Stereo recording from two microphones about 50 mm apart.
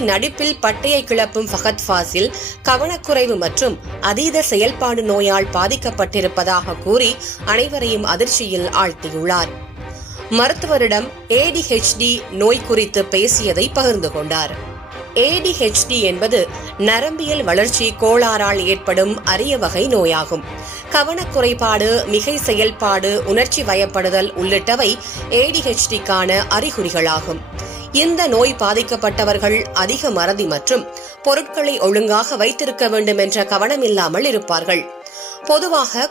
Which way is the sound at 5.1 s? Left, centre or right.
Right.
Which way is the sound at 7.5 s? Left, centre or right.
Right.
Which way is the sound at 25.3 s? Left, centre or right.
Right.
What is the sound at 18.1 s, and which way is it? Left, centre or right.
A woman's voice, right.